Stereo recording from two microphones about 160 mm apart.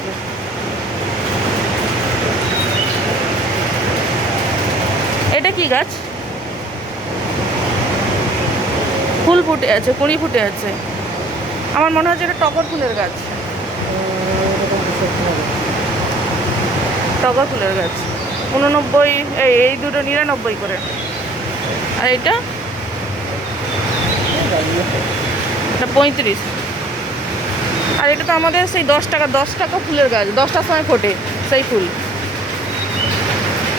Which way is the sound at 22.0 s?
30° left (ahead or behind).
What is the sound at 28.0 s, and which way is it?
Speech, 20° left (ahead or behind).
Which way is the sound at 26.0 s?
Centre (ahead or behind).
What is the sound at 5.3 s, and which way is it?
Speech, 25° left (ahead or behind).